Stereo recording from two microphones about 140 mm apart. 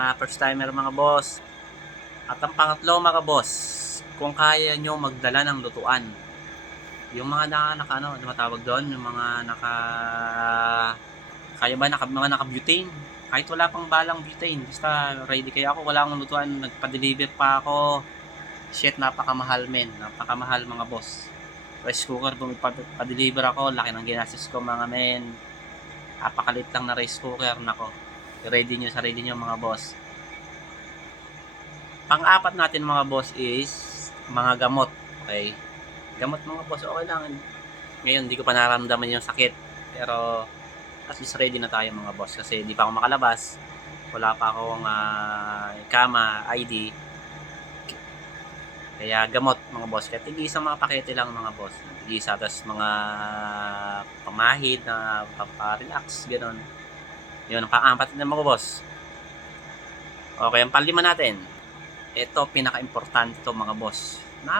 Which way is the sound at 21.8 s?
20° left (ahead or behind).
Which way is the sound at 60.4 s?
15° left (ahead or behind).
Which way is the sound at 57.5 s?
15° left (ahead or behind).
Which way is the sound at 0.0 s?
20° left (ahead or behind).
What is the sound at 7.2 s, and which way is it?
A man's voice, 20° left (ahead or behind).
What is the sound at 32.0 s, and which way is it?
A man's voice, 15° left (ahead or behind).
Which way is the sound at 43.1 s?
20° left (ahead or behind).